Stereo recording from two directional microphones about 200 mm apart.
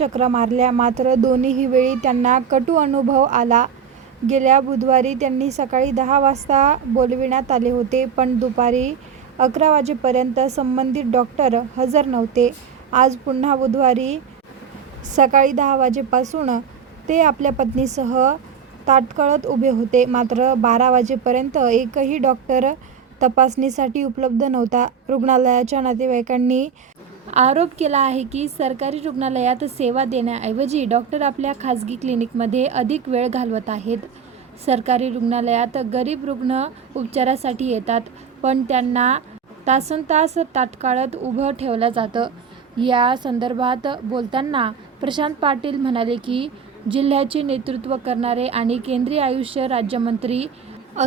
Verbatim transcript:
चक्रा मारल्या, मात्र दोन्ही वेळी त्यांना कटू अनुभव आला. गेल्या बुधवारी त्यांनी सकाळी दहा वाजता बोलविण्यात आले होते, पण दुपारी अकरा वाजेपर्यंत संबंधित डॉक्टर हजर नव्हते. आज पुन्हा बुधवारी सकाळी दहा वाजेपासून ते आपल्या पत्नीसह ताटकळत उभे होते, मात्र बारा वाजेपर्यंत एकही डॉक्टर तपासणीसाठी उपलब्ध नव्हता. रुग्णालयाच्या नातेवाईकांनी आरोप केला आहे की सरकारी रुग्णालयात सेवा देण्याऐवजी डॉक्टर आपल्या खासगी क्लिनिकमध्ये अधिक वेळ घालवत आहेत. सरकारी रुग्णालयात गरीब रुग्ण उपचारासाठी येतात, पण त्यांना तासनतास ताटकळत उभं ठेवलं जातं. या संदर्भात बोलताना प्रशांत पाटील म्हणाले की जिल्ह्याचे नेतृत्व करणारे आणि केंद्रीय आयुष राज्यमंत्री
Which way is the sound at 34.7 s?
35° right (ahead or behind).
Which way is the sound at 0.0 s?
35° right (ahead or behind).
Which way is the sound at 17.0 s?
40° right (ahead or behind).